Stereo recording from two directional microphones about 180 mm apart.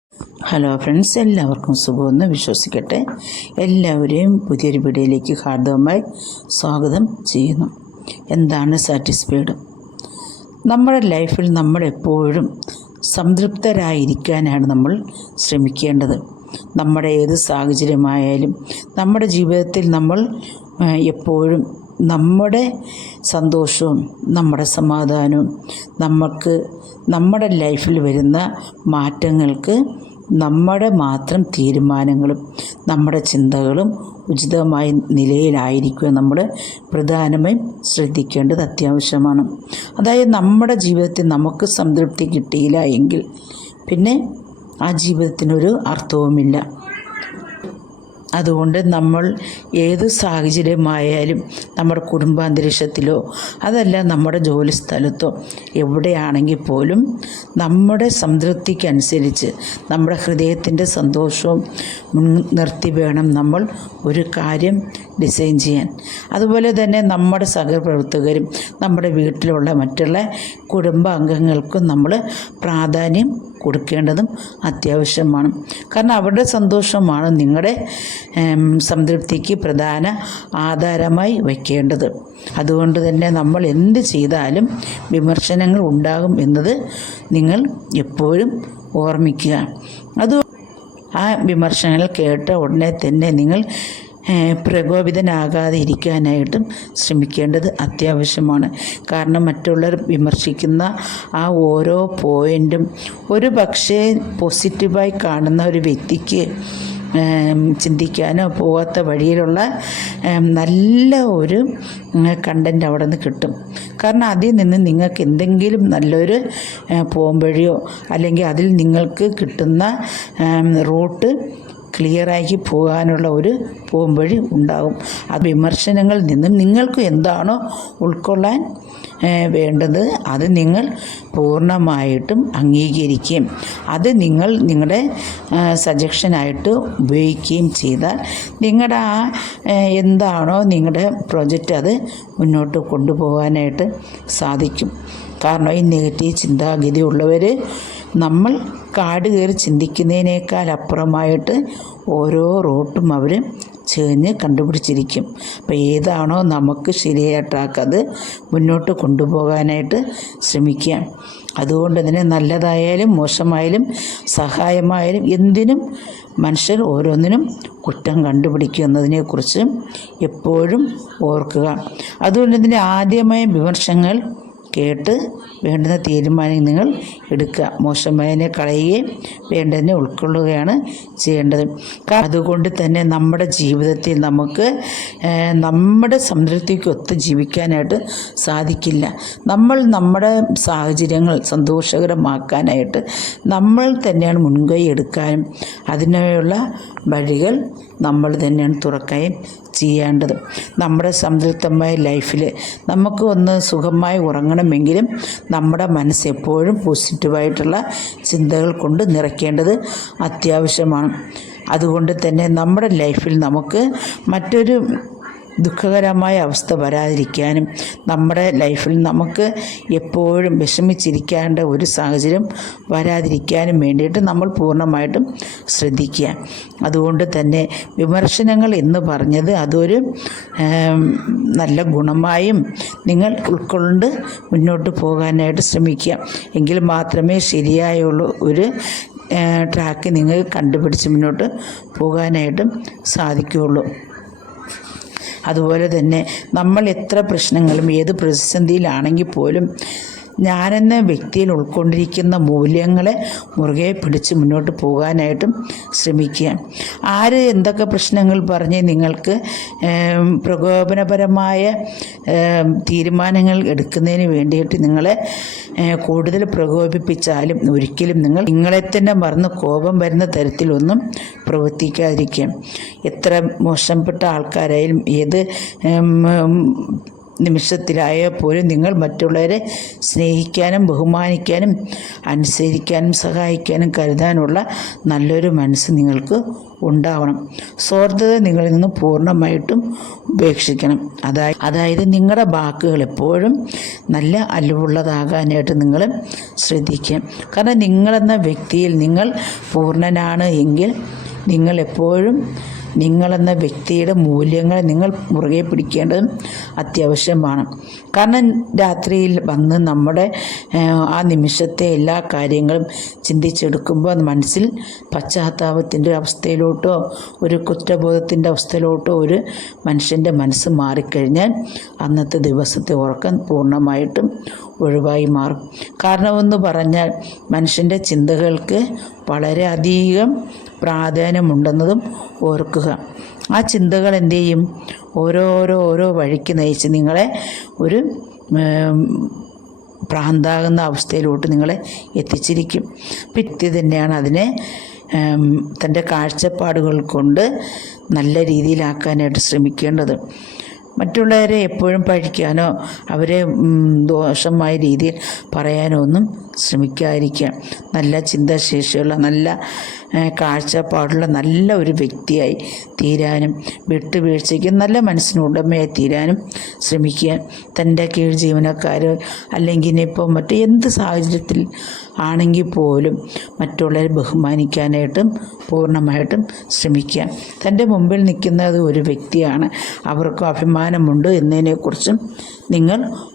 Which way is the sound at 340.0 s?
45° left (ahead or behind).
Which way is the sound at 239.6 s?
40° left (ahead or behind).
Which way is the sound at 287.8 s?
40° left (ahead or behind).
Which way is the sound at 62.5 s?
40° left (ahead or behind).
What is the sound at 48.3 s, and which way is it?
Speech, 40° left (ahead or behind).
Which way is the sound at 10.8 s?
30° left (ahead or behind).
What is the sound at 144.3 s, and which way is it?
A woman's voice, 35° left (ahead or behind).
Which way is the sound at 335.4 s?
40° left (ahead or behind).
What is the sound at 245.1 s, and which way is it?
A woman's voice, 40° left (ahead or behind).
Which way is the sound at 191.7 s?
30° left (ahead or behind).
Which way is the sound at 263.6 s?
40° left (ahead or behind).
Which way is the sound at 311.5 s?
35° left (ahead or behind).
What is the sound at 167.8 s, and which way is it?
Speech, 35° left (ahead or behind).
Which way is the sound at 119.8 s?
40° left (ahead or behind).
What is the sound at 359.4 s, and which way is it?
Speech, 45° left (ahead or behind).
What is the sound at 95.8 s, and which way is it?
A man's voice, 40° left (ahead or behind).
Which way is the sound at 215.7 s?
40° left (ahead or behind).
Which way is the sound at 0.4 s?
30° left (ahead or behind).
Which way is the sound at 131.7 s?
40° left (ahead or behind).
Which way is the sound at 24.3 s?
30° left (ahead or behind).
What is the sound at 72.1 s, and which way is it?
A man's voice, 40° left (ahead or behind).